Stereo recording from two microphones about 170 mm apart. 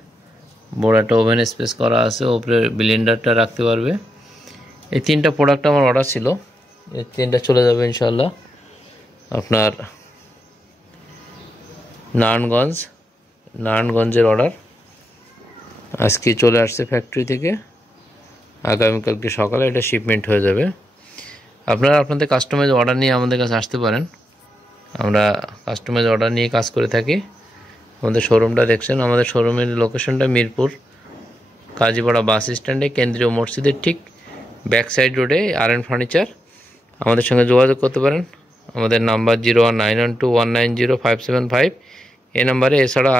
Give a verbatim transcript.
বড় একটা oven space করা আছে, উপরে ব্লেন্ডারটা রাখতে পারবে। এই তিনটা প্রোডাক্ট আমার অর্ডার ছিল, এই তিনটা চলে যাবে ইনশাআল্লাহ আপনার নারায়ণগঞ্জ নারায়ণগঞ্জের অর্ডার আজকে চলে আসছে ফ্যাক্টরি থেকে, আগামীকালকে সকালে এটা শিপমেন্ট হয়ে যাবে। আপনারা আপনাদের কাস্টমাইজ অর্ডার নিয়ে আমাদের কাছে আসতে পারেন, আমরা কাস্টমাইজ অর্ডার নিয়ে কাজ করে থাকি। আমাদের শোরুমটা দেখছেন, আমাদের শোরুমের লোকেশনটা মিরপুর কাজীপাড়া বাস স্ট্যান্ডে কেন্দ্রীয় মসজিদের ঠিক ব্যাক সাইড রোডে আর এন ফার্নিচার। আমাদের সঙ্গে যোগাযোগ করতে পারেন, আমাদের number zero one nine one two one nine zero five seven five এই নাম্বারে। এছাড়া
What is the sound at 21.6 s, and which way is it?
Speech, 5° left (ahead or behind).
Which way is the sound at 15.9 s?
15° left (ahead or behind).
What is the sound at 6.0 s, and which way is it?
Speech, 15° left (ahead or behind).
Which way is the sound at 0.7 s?
10° right (ahead or behind).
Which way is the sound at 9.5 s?
15° left (ahead or behind).